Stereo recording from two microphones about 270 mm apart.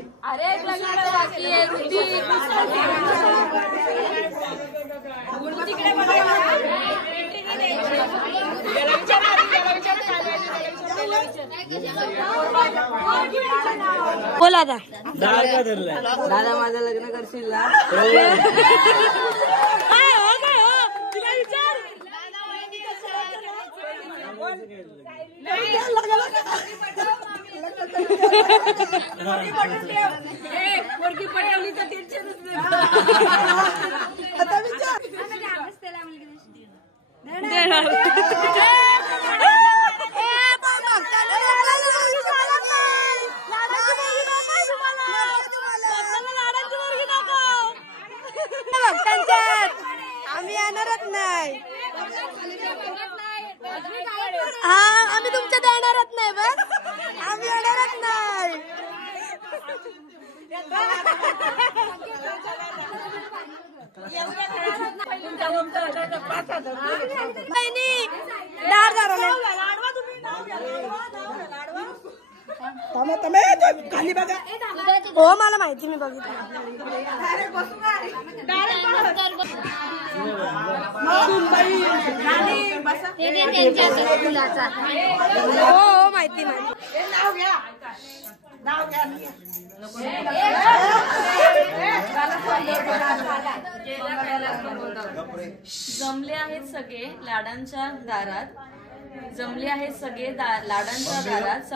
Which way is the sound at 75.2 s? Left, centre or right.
Left.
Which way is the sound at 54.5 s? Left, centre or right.
Centre.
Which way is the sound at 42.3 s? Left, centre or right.
Centre.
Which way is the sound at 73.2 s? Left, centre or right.
Centre.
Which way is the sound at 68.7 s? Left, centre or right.
Centre.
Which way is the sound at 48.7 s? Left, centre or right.
Centre.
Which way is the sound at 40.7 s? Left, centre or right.
Centre.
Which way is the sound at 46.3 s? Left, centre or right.
Left.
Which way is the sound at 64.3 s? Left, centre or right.
Left.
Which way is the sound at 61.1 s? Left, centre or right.
Left.